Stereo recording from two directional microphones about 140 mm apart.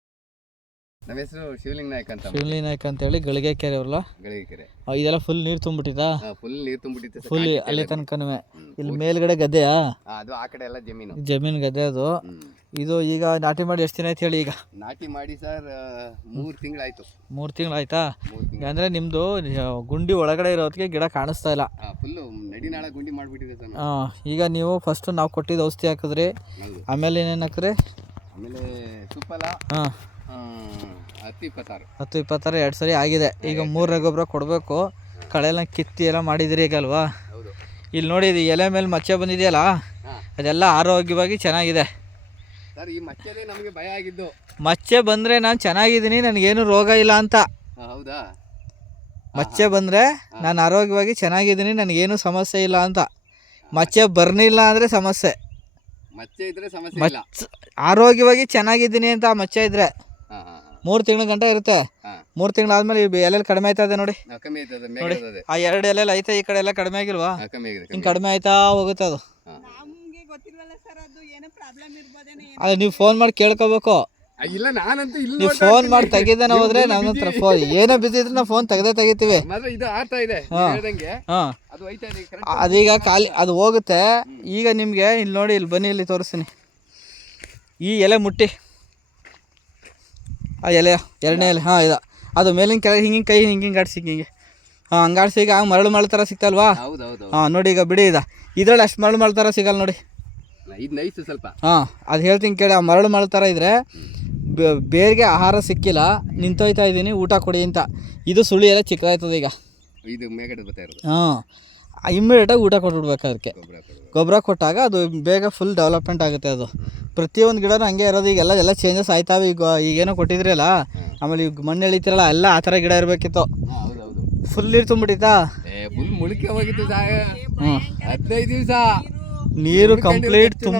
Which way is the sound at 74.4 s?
30° right (ahead or behind).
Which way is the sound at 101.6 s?
30° right (ahead or behind).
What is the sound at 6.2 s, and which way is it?
Speech, 10° right (ahead or behind).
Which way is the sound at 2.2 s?
40° right (ahead or behind).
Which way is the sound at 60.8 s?
40° right (ahead or behind).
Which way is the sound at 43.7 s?
60° right (ahead or behind).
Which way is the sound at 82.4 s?
25° right (ahead or behind).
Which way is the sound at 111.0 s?
40° right (ahead or behind).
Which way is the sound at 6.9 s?
40° right (ahead or behind).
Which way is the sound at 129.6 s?
30° right (ahead or behind).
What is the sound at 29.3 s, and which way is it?
Speech, 25° right (ahead or behind).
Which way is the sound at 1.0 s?
15° right (ahead or behind).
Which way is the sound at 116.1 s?
35° right (ahead or behind).